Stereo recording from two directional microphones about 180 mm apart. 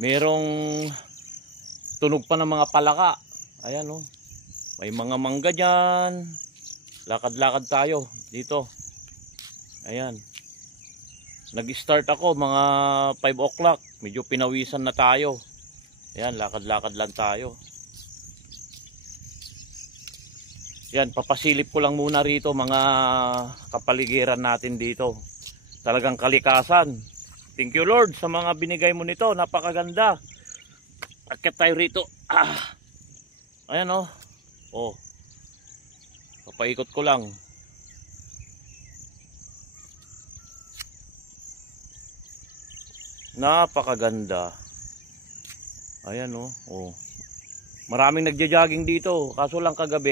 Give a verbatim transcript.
Merong tunog pa ng mga palaka. Ayan o. May mga mangga dyan. Lakad-lakad tayo dito. Ayan. Nag-start ako mga five o'clock. Medyo pinawisan na tayo. Ayan, lakad-lakad lang tayo. Yan, papasilip ko lang muna rito mga kapaligiran natin dito. Talagang kalikasan. Thank you Lord sa mga binigay mo nito. Napakaganda. Akyat tayo rito. Ah. Ayan o. Oh. Papaikot ko lang. Napakaganda. Ayan o. Oh. Maraming nagja-jogging dito. Kaso lang kagabi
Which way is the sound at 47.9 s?
20° right (ahead or behind).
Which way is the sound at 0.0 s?
30° right (ahead or behind).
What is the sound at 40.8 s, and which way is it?
Cricket, 15° right (ahead or behind).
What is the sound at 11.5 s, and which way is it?
Speech, 30° right (ahead or behind).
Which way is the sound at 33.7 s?
25° right (ahead or behind).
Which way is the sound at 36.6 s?
30° right (ahead or behind).